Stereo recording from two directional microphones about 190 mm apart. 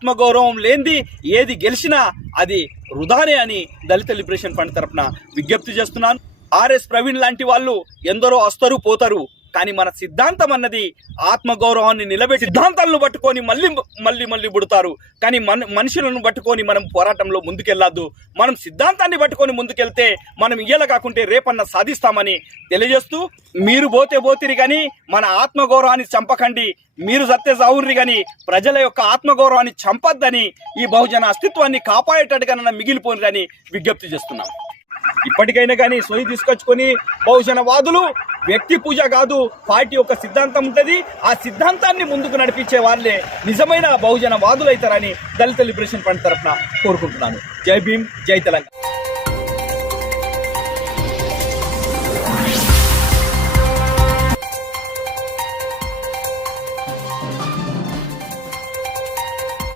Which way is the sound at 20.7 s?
30° right (ahead or behind).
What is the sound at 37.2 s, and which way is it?
Speech, 25° right (ahead or behind).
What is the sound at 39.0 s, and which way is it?
Speech, 25° right (ahead or behind).